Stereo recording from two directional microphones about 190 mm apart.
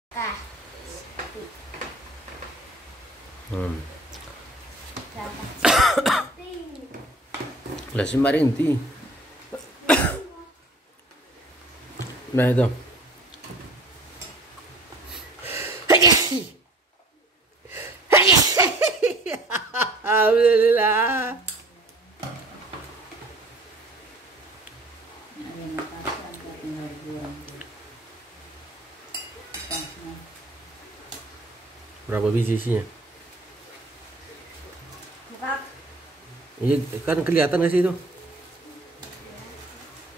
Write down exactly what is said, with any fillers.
Hmm. Lah si Marinti. Nah itu. Alhamdulillah. Berapa biji isinya? Ini kan kelihatan nggak sih itu?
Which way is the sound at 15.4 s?
10° right (ahead or behind).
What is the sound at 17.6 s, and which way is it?
Sneeze, 10° right (ahead or behind).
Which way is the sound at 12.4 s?
10° left (ahead or behind).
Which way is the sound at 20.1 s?
10° right (ahead or behind).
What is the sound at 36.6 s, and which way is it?
Speech, 10° right (ahead or behind).